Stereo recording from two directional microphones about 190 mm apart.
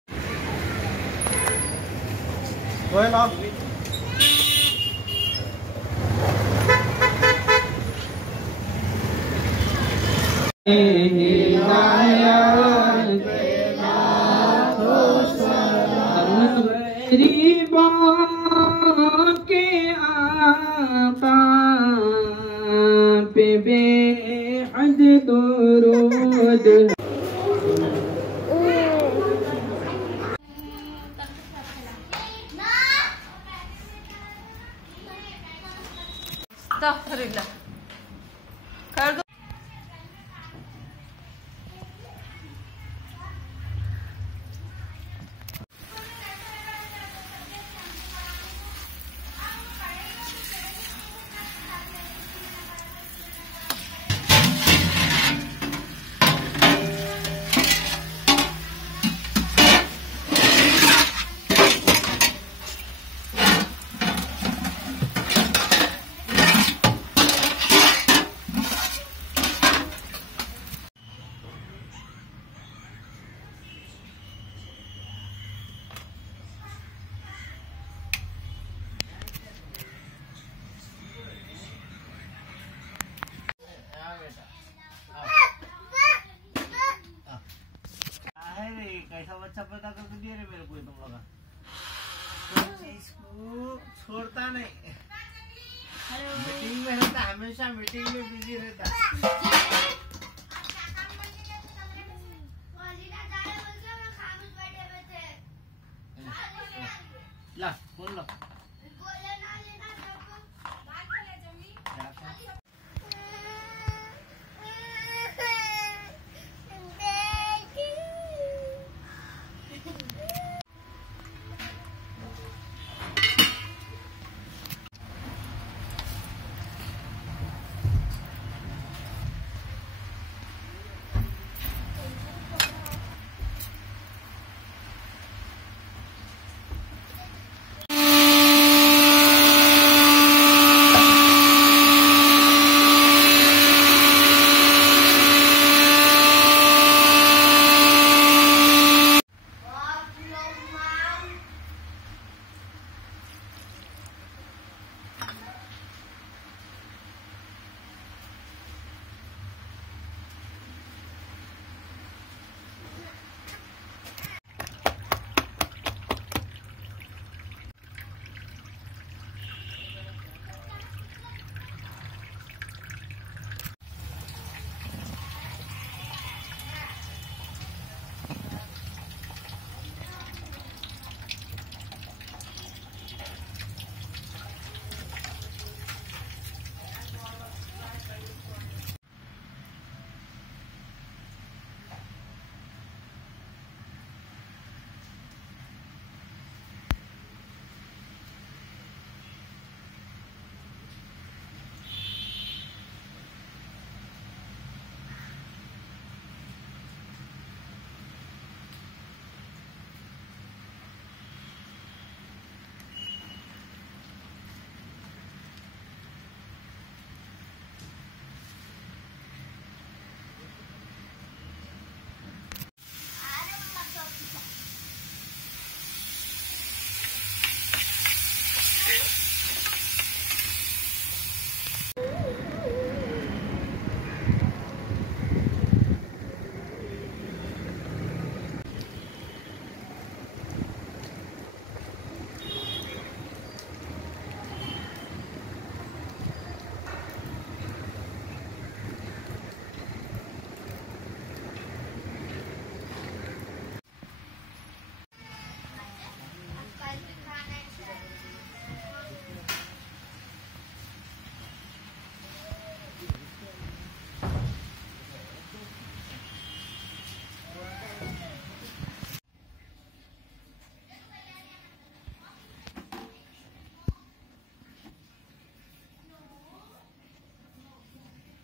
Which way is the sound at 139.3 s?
10° right (ahead or behind).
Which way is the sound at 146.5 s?
10° right (ahead or behind).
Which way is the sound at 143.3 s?
20° right (ahead or behind).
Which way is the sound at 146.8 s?
20° right (ahead or behind).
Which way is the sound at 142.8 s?
Centre (ahead or behind).